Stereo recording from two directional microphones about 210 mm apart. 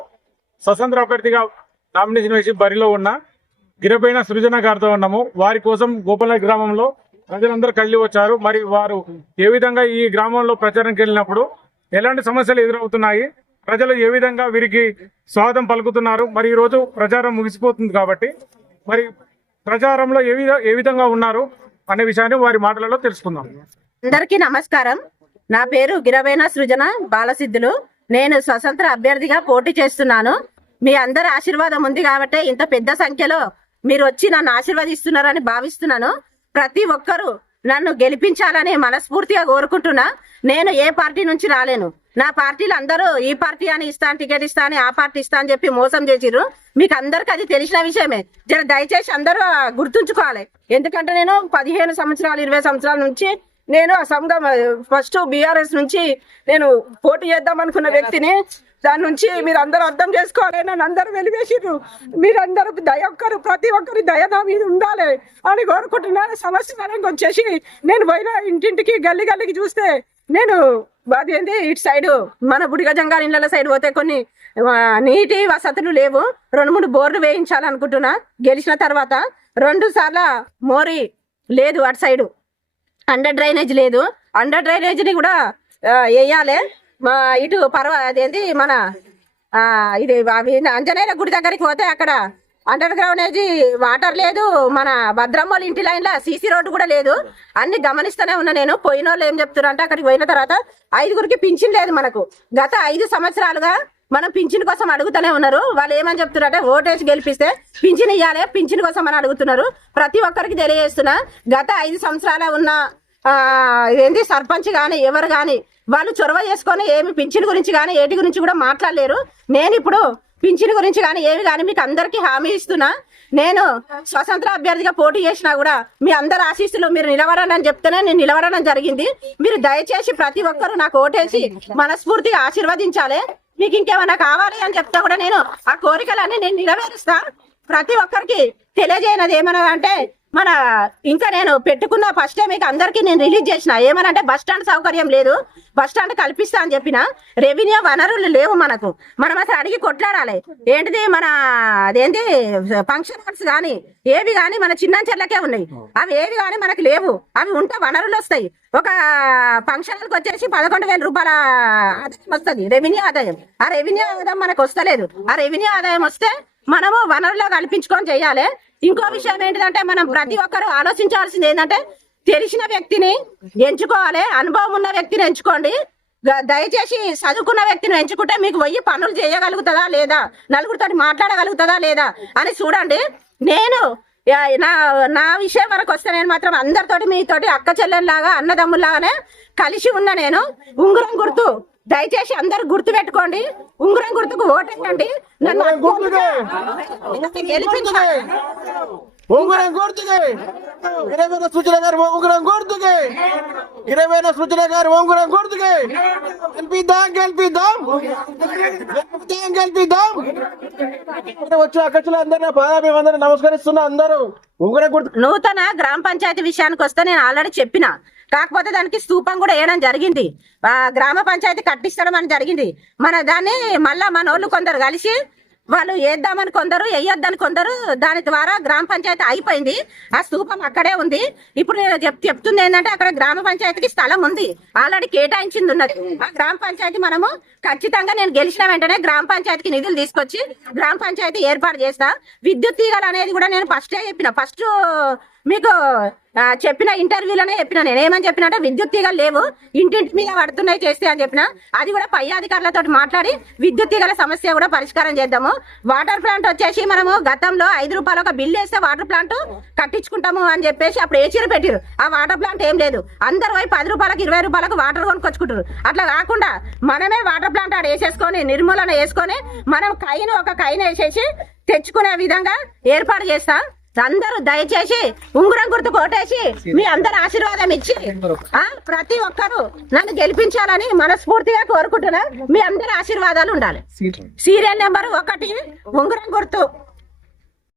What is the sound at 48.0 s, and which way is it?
Speech, 5° left (ahead or behind).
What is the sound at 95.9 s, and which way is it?
A woman's voice, centre (ahead or behind).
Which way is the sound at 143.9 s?
5° left (ahead or behind).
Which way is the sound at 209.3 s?
15° right (ahead or behind).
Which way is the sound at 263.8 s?
5° left (ahead or behind).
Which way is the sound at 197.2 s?
Centre (ahead or behind).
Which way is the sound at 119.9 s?
5° left (ahead or behind).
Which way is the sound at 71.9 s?
Centre (ahead or behind).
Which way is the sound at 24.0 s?
5° left (ahead or behind).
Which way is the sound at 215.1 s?
Centre (ahead or behind).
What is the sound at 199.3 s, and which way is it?
A man's voice, 20° right (ahead or behind).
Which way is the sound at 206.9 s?
20° right (ahead or behind).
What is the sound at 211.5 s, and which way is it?
Speech, 15° right (ahead or behind).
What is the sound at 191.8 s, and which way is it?
A woman's voice, 5° left (ahead or behind).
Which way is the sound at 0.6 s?
5° right (ahead or behind).